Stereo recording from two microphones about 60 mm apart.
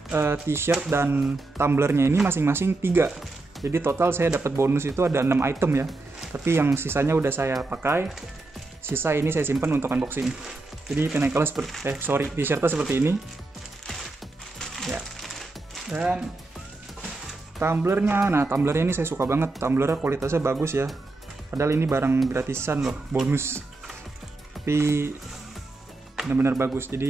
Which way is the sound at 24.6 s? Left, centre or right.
Right.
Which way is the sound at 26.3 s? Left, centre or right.
Right.